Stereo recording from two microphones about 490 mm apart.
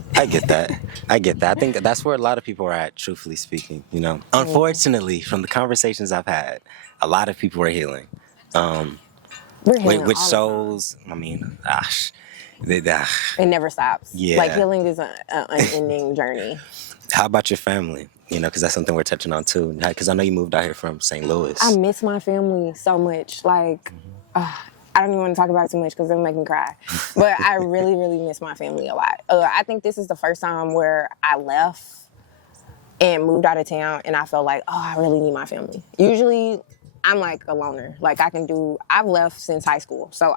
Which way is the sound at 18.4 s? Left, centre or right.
Right.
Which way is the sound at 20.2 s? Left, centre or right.
Right.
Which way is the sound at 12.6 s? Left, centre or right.
Right.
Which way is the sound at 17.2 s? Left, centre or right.
Right.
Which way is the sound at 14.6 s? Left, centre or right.
Left.